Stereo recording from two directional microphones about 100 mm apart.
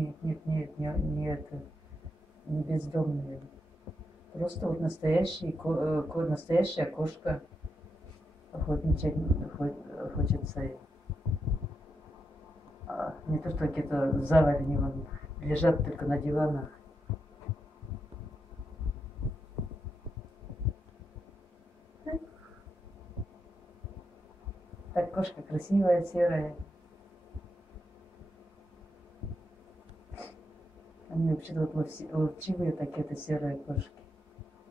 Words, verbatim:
Нет, нет, нет, не, не это, не бездомные. Просто вот настоящий, настоящая кошка охотничать хочет стоять. А не то, что какие-то завалены вон, лежат только на диванах. Так кошка красивая, серая. Они вообще-то вот ловчивые такие-то серые кошки.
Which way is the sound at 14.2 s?
15° left (ahead or behind).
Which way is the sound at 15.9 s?
10° right (ahead or behind).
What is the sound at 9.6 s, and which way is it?
Speech, 5° right (ahead or behind).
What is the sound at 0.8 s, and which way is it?
Speech, 30° right (ahead or behind).